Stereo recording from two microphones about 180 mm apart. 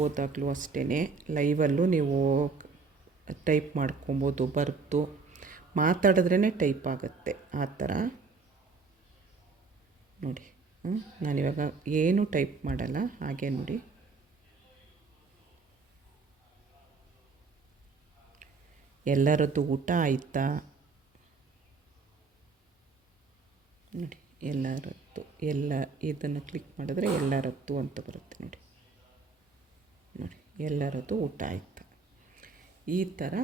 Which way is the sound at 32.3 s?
50° right (ahead or behind).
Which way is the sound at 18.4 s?
45° right (ahead or behind).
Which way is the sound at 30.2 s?
45° right (ahead or behind).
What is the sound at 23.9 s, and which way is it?
Speech, 45° right (ahead or behind).